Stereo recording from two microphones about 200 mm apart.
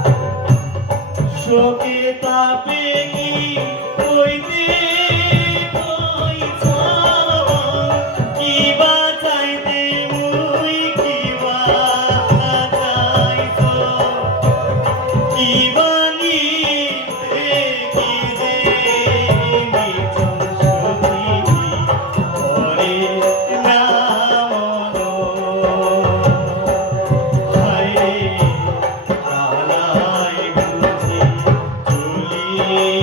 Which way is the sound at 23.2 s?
30° left (ahead or behind).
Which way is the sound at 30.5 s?
30° left (ahead or behind).